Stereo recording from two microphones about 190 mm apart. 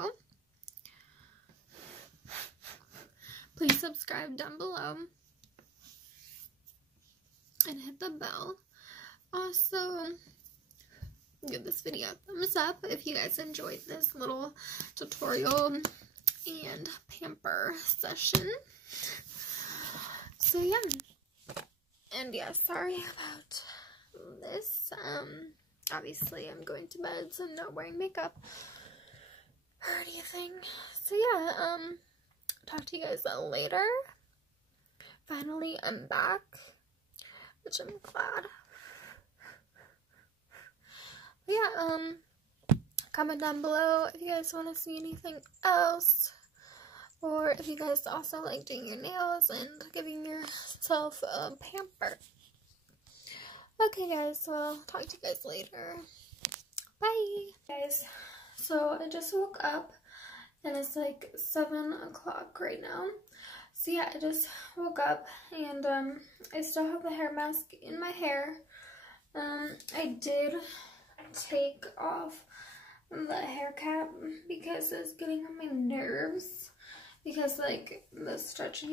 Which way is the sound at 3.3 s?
15° left (ahead or behind).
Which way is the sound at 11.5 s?
15° left (ahead or behind).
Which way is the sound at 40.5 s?
20° left (ahead or behind).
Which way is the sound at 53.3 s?
25° left (ahead or behind).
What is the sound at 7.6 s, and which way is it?
Speech, 15° left (ahead or behind).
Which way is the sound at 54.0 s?
15° left (ahead or behind).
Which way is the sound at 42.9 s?
20° left (ahead or behind).